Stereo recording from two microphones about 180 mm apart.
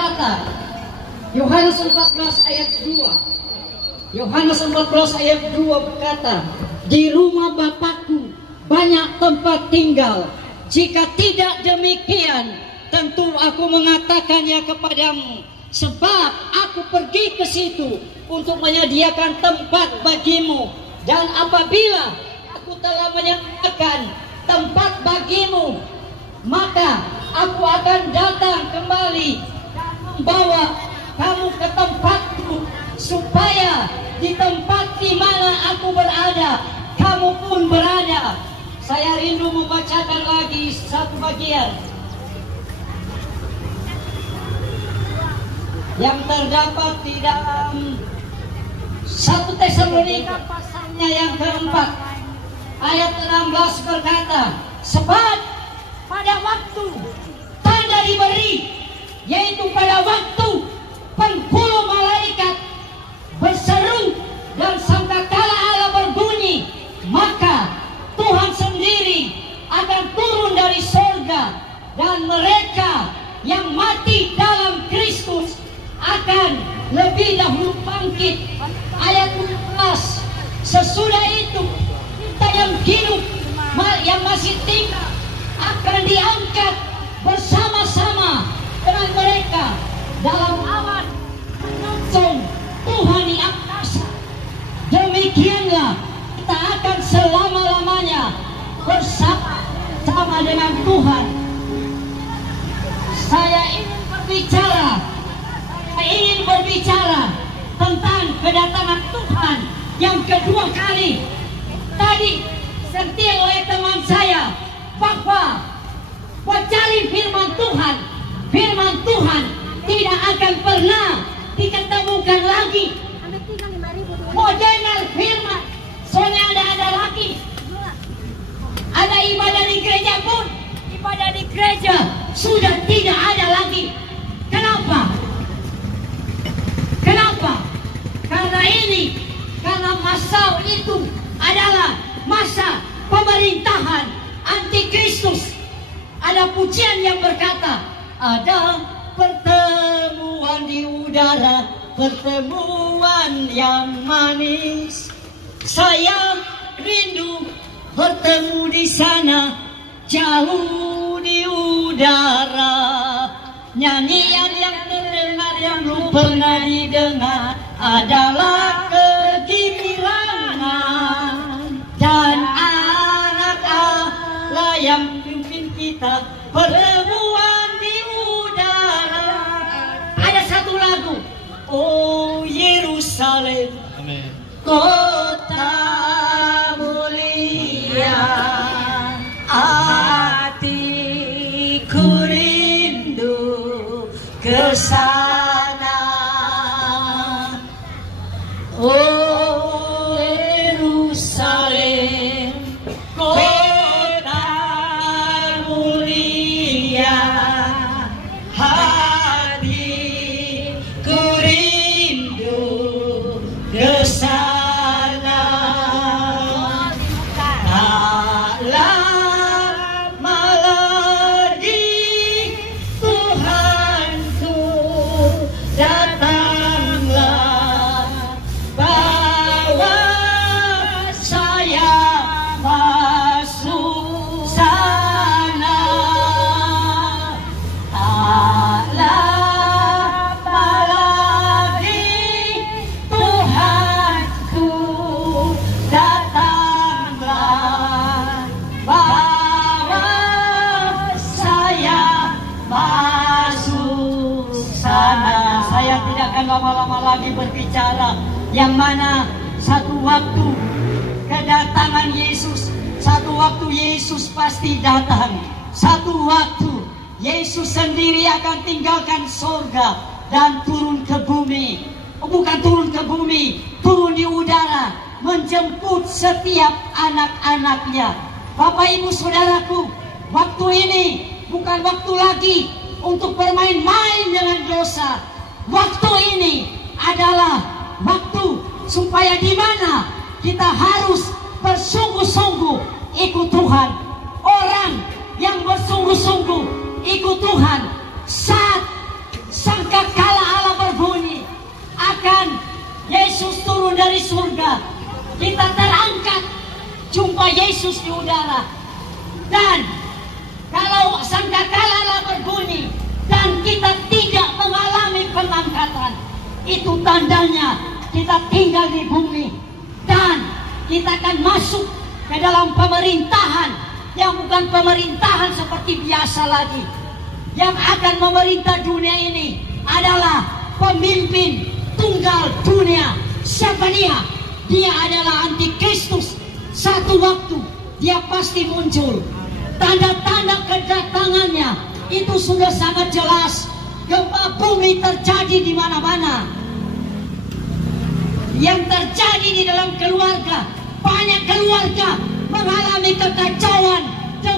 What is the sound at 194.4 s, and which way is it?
A capella, 15° left (ahead or behind).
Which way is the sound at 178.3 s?
45° left (ahead or behind).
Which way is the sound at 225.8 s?
45° left (ahead or behind).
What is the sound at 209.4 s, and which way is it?
Music, 45° left (ahead or behind).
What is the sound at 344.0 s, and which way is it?
A woman's voice, 20° left (ahead or behind).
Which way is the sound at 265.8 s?
15° left (ahead or behind).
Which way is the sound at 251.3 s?
10° left (ahead or behind).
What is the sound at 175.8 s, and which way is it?
Singing, 35° left (ahead or behind).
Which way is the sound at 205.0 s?
35° left (ahead or behind).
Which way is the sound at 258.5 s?
10° left (ahead or behind).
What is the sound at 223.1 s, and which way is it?
Music, 45° left (ahead or behind).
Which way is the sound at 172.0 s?
10° left (ahead or behind).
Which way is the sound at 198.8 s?
25° left (ahead or behind).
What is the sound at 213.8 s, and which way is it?
Music, 40° left (ahead or behind).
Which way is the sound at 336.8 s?
20° left (ahead or behind).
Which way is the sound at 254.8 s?
10° left (ahead or behind).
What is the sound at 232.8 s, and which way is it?
Music, 5° left (ahead or behind).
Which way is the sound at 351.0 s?
15° left (ahead or behind).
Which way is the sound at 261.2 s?
10° left (ahead or behind).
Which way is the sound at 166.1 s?
5° right (ahead or behind).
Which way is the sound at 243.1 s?
10° left (ahead or behind).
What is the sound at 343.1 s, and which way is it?
Music, 20° left (ahead or behind).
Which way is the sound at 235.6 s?
Centre (ahead or behind).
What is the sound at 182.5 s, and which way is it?
Music, 35° left (ahead or behind).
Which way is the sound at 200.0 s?
25° left (ahead or behind).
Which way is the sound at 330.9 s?
20° left (ahead or behind).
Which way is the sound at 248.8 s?
10° left (ahead or behind).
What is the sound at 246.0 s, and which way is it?
Music, 15° left (ahead or behind).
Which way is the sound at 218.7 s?
40° left (ahead or behind).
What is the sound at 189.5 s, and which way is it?
Music, 15° left (ahead or behind).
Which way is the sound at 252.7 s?
10° left (ahead or behind).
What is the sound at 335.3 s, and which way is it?
Music, 20° left (ahead or behind).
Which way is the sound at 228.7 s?
40° left (ahead or behind).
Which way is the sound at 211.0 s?
45° left (ahead or behind).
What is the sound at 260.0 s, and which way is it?
Vehicle, 10° left (ahead or behind).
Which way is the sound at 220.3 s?
45° left (ahead or behind).